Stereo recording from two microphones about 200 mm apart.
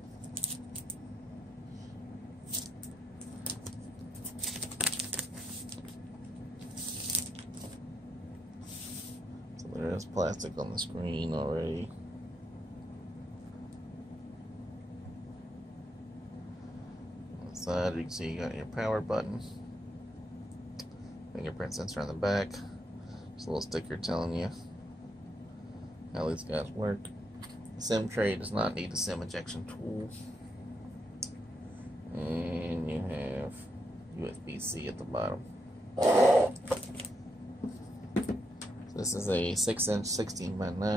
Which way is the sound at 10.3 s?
40° right (ahead or behind).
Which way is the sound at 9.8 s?
15° right (ahead or behind).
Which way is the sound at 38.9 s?
15° left (ahead or behind).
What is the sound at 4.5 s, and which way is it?
Typing, 5° right (ahead or behind).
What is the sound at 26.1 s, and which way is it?
Speech, 5° right (ahead or behind).